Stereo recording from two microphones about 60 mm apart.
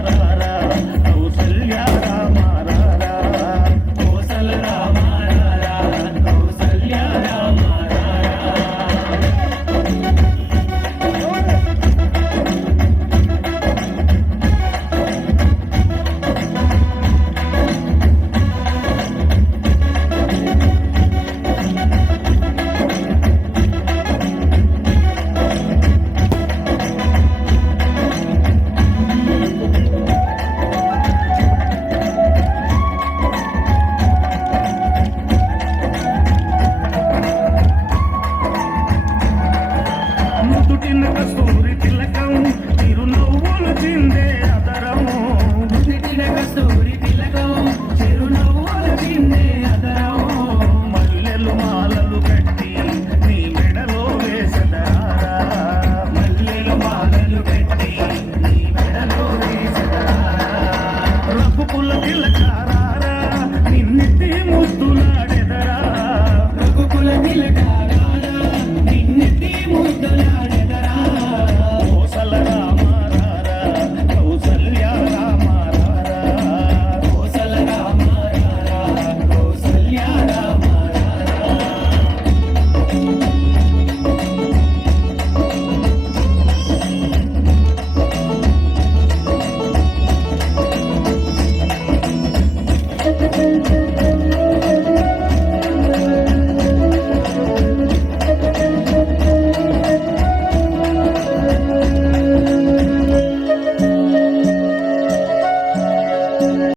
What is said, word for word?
కస్తూరి తిలకం చిరునవ్వులు చిందే అదరం కస్తూరి తిలకం చిరునవ్వులు చిందే అదరం మల్లెలు మాలలు కట్టి నీ మెడలో వేసదారా మల్లెలు మాలలు కట్టి నీ మెడలో వేసదారా రఘుకుల తిలకారా నిన్నెత్తి ముద్దులాడెదరా రఘుకుల తిలకారా నిన్నెత్తి ముద్దులాడెదరా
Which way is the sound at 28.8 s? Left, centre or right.
Right.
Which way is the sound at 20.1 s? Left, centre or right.
Right.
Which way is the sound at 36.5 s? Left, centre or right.
Right.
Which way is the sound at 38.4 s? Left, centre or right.
Right.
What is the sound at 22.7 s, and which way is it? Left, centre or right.
Music, right.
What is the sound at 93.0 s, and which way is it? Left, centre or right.
Music, centre.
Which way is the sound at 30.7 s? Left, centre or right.
Right.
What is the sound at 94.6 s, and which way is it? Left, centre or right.
Music, centre.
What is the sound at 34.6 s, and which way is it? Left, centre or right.
Music, right.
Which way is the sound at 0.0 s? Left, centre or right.
Right.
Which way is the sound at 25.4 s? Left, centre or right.
Right.